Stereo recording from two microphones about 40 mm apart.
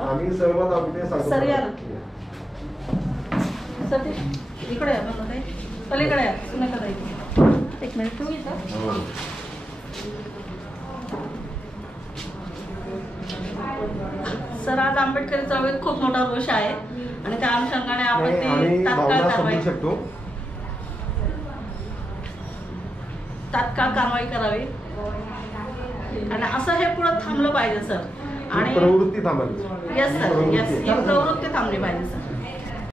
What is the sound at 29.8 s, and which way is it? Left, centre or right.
A woman's voice, left.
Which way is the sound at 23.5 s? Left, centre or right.
Left.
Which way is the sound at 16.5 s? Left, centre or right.
Left.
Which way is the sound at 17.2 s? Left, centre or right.
Left.